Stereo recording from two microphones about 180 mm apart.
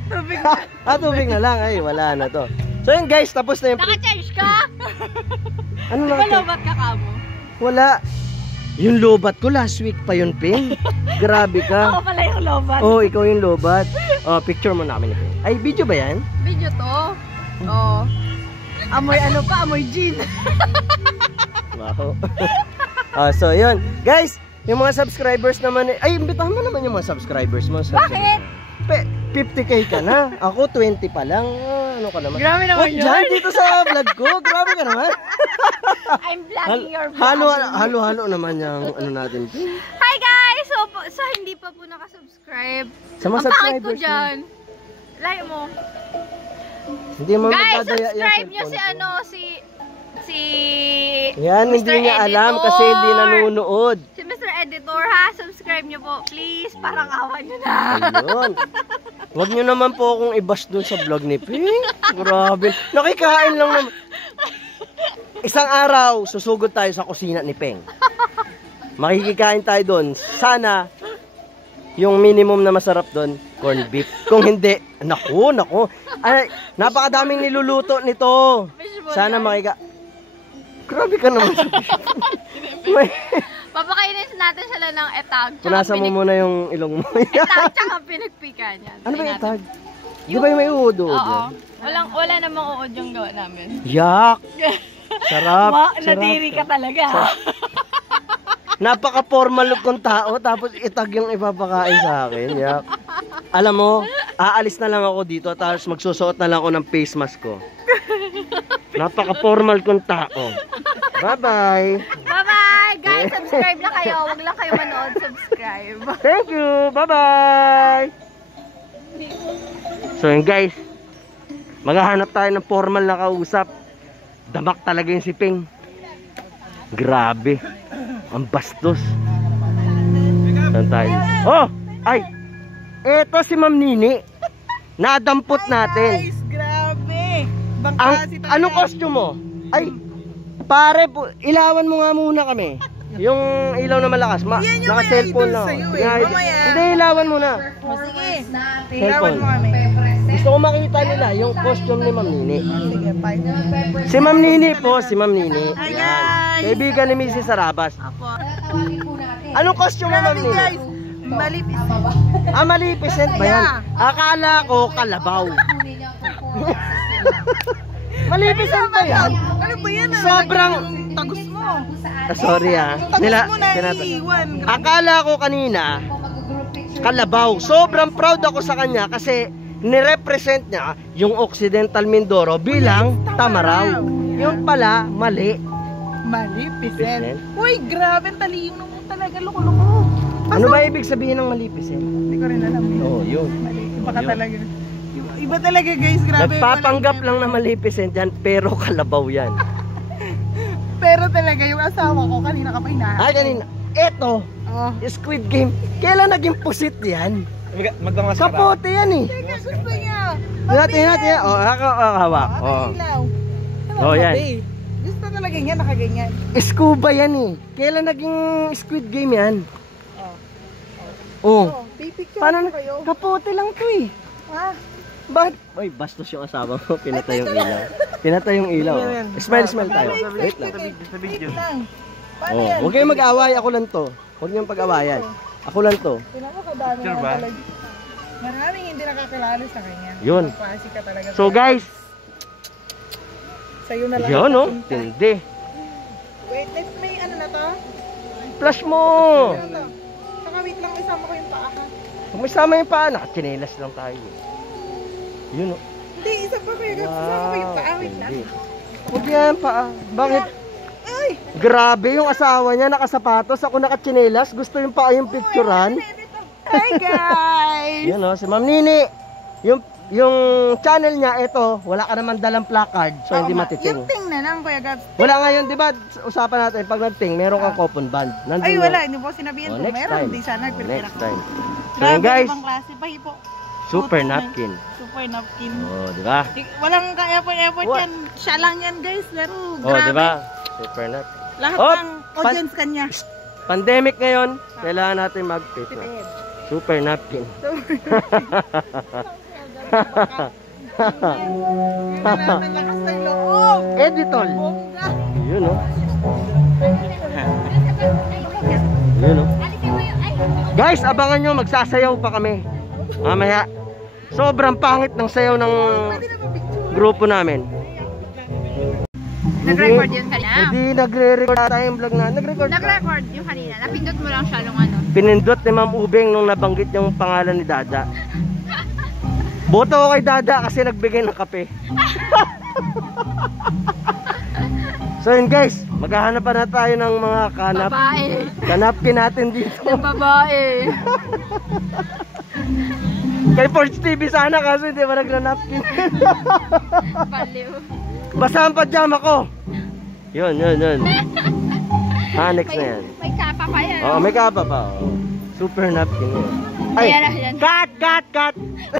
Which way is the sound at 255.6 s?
10° left (ahead or behind).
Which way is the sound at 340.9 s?
15° left (ahead or behind).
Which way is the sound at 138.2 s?
65° right (ahead or behind).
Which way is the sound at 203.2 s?
20° left (ahead or behind).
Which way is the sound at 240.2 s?
15° left (ahead or behind).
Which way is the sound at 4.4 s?
25° right (ahead or behind).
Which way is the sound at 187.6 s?
30° right (ahead or behind).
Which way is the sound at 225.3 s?
10° left (ahead or behind).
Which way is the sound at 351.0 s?
35° right (ahead or behind).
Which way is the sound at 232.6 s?
25° left (ahead or behind).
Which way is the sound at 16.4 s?
20° right (ahead or behind).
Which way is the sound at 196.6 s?
10° left (ahead or behind).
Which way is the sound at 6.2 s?
35° right (ahead or behind).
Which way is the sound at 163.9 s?
10° left (ahead or behind).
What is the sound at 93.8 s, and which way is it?
A man's voice, 10° left (ahead or behind).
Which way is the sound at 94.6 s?
45° right (ahead or behind).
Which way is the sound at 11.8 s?
25° right (ahead or behind).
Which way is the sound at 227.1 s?
30° right (ahead or behind).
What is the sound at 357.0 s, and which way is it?
Speech, 40° right (ahead or behind).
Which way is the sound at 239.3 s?
45° right (ahead or behind).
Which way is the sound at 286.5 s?
45° right (ahead or behind).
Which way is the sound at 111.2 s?
20° left (ahead or behind).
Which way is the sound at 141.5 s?
45° right (ahead or behind).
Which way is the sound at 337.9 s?
25° right (ahead or behind).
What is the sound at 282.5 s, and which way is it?
Speech, 35° right (ahead or behind).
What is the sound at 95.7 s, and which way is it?
Speech, 40° right (ahead or behind).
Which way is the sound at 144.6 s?
75° right (ahead or behind).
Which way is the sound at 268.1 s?
25° left (ahead or behind).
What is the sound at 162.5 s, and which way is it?
Speech, 20° left (ahead or behind).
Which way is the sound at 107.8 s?
20° right (ahead or behind).